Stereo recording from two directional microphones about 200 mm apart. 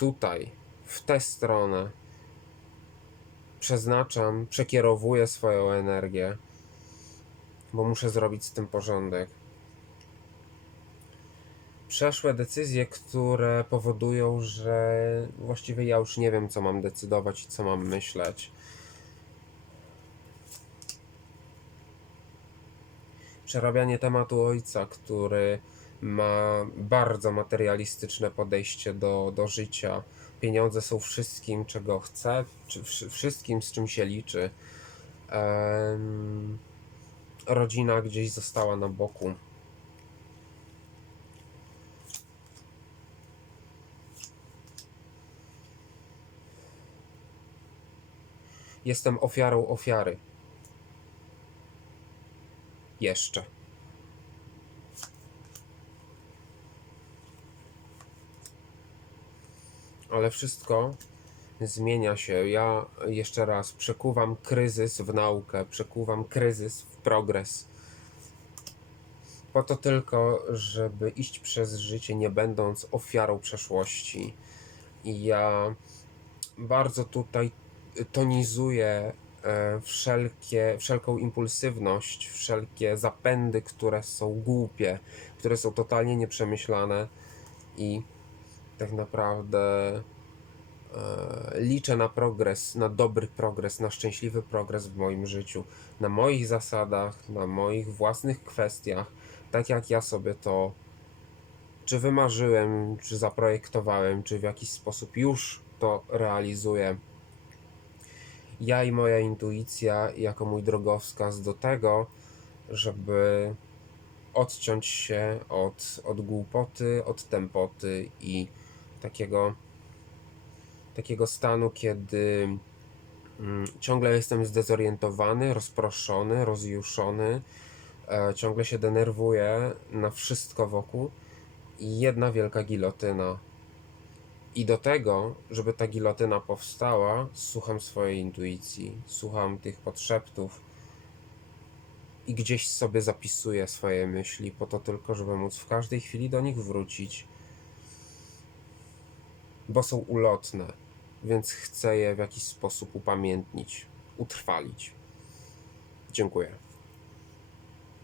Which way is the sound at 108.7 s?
45° left (ahead or behind).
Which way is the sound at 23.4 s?
45° left (ahead or behind).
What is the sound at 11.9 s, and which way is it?
Speech, 45° left (ahead or behind).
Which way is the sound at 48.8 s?
45° left (ahead or behind).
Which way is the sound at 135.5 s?
45° left (ahead or behind).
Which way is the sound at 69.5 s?
45° left (ahead or behind).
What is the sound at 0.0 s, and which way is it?
Speech, 45° left (ahead or behind).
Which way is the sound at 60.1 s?
45° left (ahead or behind).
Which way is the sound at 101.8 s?
45° left (ahead or behind).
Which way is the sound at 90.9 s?
45° left (ahead or behind).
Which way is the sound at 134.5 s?
50° left (ahead or behind).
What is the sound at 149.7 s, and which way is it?
Speech, 45° left (ahead or behind).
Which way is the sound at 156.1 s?
45° left (ahead or behind).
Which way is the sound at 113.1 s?
45° left (ahead or behind).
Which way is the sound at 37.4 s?
45° left (ahead or behind).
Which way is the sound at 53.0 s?
45° left (ahead or behind).